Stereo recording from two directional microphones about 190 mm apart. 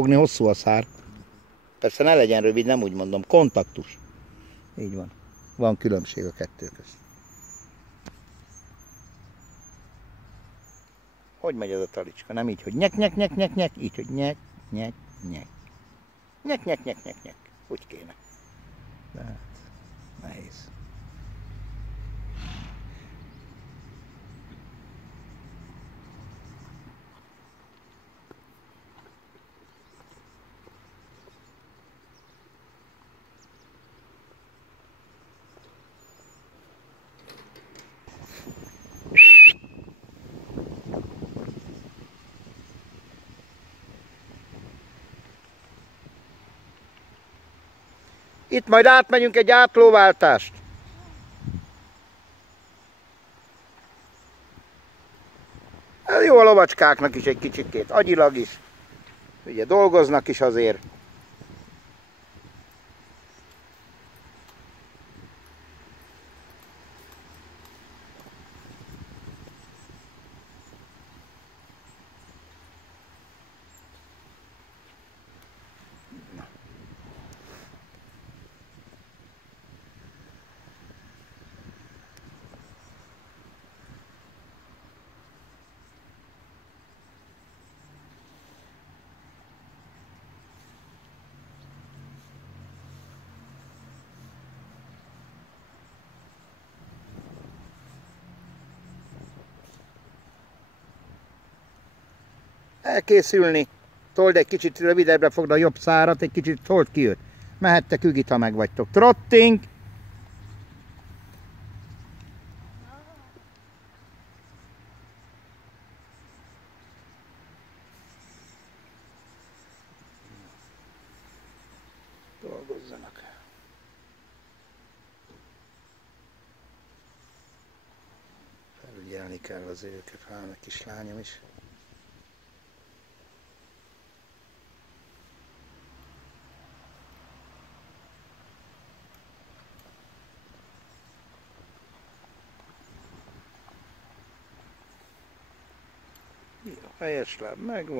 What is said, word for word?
Hosszú a szár. Persze ne legyen rövid, nem úgy mondom. Kontaktus. Így van. Van különbség a kettő közt. Hogy megy ez a talicska? Nem így, hogy nyek, nyek, nyek, nyek, nyek. Így, hogy nyek, nyek, nyek. Nyek, nyek, nyek, nyek, nyek. Úgy kéne. De hát nehéz. Itt majd átmegyünk egy átlóváltást. Ez jó a lovacskáknak is egy kicsikét, agyilag is. Ugye dolgoznak is azért. Elkészülni, told egy kicsit rövidebbre fogd a jobb szárat, egy kicsit told ki őt. Mehettek ügit, ha meg vagytok. Trotting! Dolgozzanak. Felügyelni kell az őket, hát a kislányom is. Helyes láb megvan.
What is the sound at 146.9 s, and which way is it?
Speech, 10° right (ahead or behind).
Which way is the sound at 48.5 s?
10° right (ahead or behind).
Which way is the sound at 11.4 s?
10° right (ahead or behind).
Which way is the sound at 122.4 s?
20° right (ahead or behind).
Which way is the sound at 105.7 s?
15° right (ahead or behind).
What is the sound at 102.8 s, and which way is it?
Speech, 15° right (ahead or behind).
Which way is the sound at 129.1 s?
20° right (ahead or behind).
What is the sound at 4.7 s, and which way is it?
Speech, 10° right (ahead or behind).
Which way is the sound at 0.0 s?
50° right (ahead or behind).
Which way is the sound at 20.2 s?
15° right (ahead or behind).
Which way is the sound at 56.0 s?
15° right (ahead or behind).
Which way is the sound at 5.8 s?
25° right (ahead or behind).